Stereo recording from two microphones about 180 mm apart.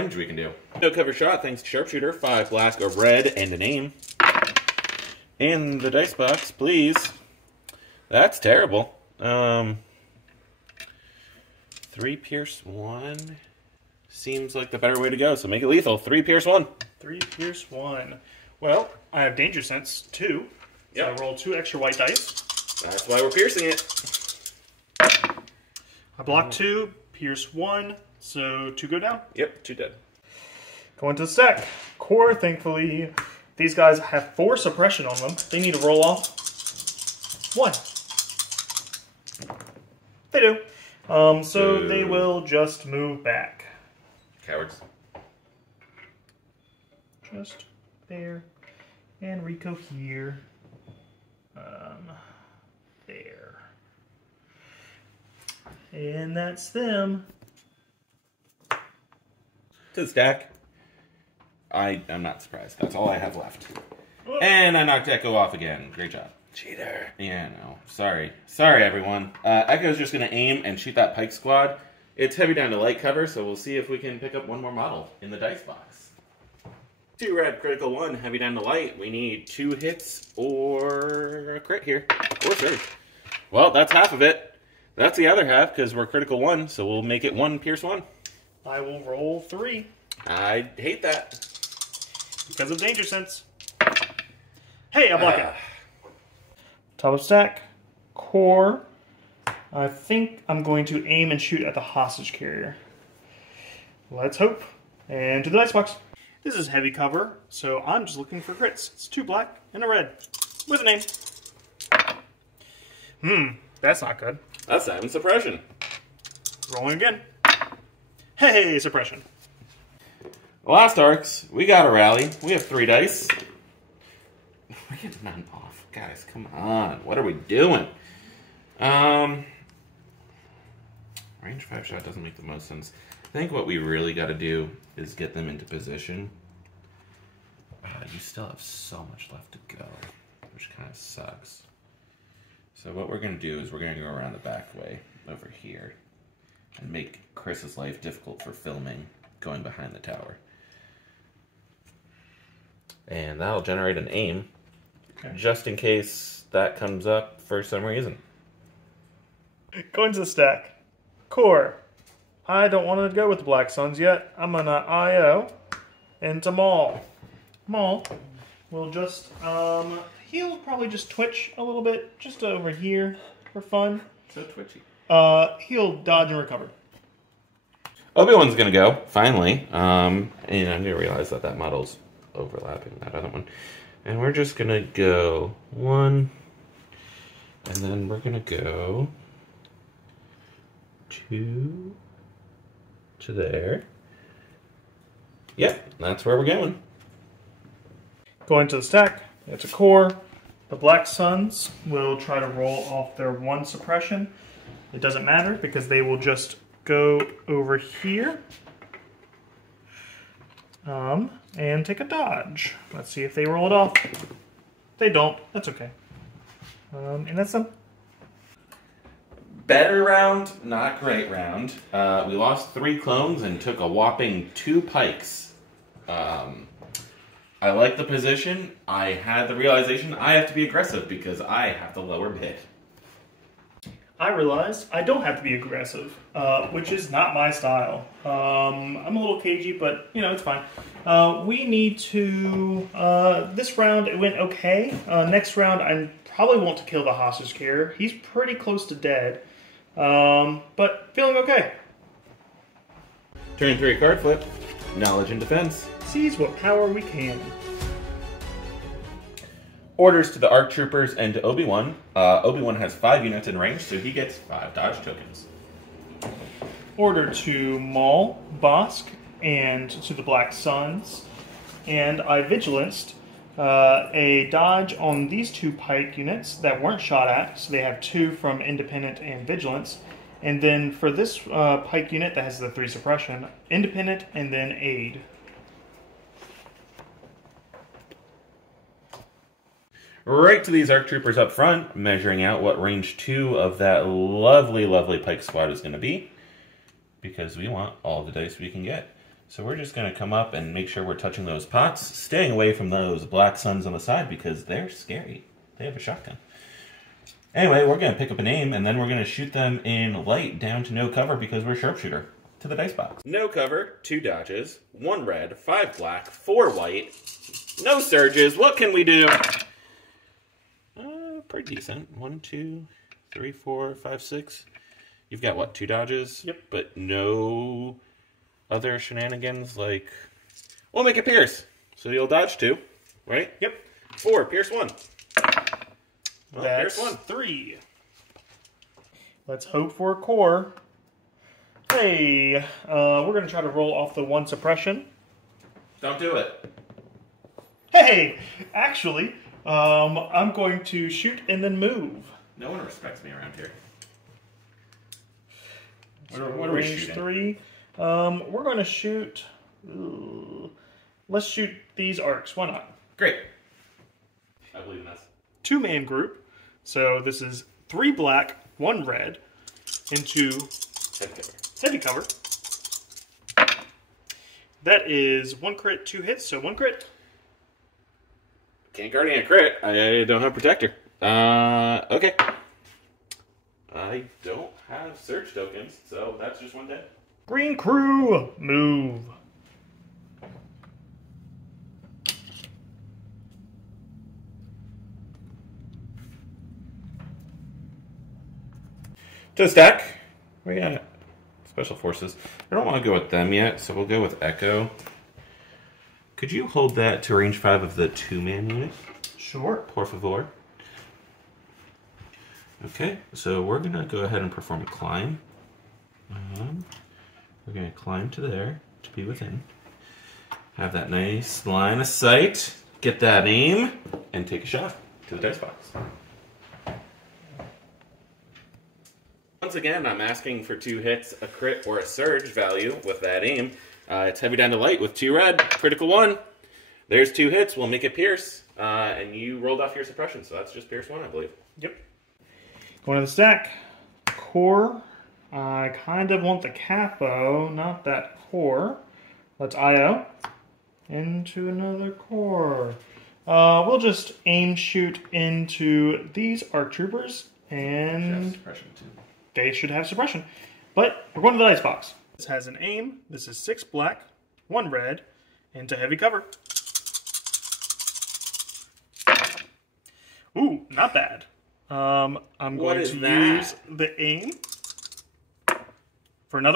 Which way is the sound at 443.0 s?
35° right (ahead or behind).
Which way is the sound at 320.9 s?
35° right (ahead or behind).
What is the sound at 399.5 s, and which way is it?
Speech, 50° left (ahead or behind).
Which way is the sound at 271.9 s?
35° right (ahead or behind).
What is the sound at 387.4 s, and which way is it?
Speech, 15° right (ahead or behind).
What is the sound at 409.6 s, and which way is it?
Speech, 30° right (ahead or behind).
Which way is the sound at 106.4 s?
30° right (ahead or behind).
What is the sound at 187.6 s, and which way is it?
Speech, 35° right (ahead or behind).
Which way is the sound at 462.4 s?
25° right (ahead or behind).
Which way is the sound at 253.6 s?
50° left (ahead or behind).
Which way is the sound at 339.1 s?
30° right (ahead or behind).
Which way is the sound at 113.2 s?
30° right (ahead or behind).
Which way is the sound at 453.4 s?
40° right (ahead or behind).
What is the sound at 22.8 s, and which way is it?
Speech, 50° right (ahead or behind).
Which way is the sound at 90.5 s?
45° right (ahead or behind).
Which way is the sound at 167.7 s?
25° right (ahead or behind).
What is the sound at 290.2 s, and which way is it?
Speech, 60° left (ahead or behind).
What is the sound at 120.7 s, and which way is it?
Speech, 45° left (ahead or behind).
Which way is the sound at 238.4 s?
40° right (ahead or behind).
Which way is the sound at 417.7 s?
35° left (ahead or behind).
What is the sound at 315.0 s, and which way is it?
Speech, 45° right (ahead or behind).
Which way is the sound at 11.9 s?
40° right (ahead or behind).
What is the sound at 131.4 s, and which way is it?
Speech, 55° left (ahead or behind).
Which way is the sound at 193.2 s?
25° right (ahead or behind).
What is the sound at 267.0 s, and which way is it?
Speech, 40° right (ahead or behind).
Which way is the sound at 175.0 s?
45° right (ahead or behind).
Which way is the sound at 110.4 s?
35° right (ahead or behind).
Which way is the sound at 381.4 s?
40° right (ahead or behind).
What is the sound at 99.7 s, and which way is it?
Speech, 30° right (ahead or behind).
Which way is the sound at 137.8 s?
40° left (ahead or behind).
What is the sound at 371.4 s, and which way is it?
Speech, 55° right (ahead or behind).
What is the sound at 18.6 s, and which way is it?
Speech, 55° right (ahead or behind).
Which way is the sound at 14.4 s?
40° right (ahead or behind).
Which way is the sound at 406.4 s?
50° left (ahead or behind).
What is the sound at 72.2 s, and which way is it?
Speech, 60° left (ahead or behind).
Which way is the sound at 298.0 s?
40° left (ahead or behind).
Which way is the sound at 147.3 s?
15° left (ahead or behind).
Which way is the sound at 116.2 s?
40° right (ahead or behind).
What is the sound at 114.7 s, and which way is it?
Speech, 50° right (ahead or behind).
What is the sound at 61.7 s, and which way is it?
Speech, 55° left (ahead or behind).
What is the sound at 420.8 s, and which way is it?
Speech, 40° left (ahead or behind).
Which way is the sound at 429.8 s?
45° right (ahead or behind).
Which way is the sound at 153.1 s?
20° left (ahead or behind).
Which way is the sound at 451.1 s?
45° right (ahead or behind).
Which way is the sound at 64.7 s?
50° left (ahead or behind).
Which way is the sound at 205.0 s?
30° right (ahead or behind).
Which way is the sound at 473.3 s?
35° right (ahead or behind).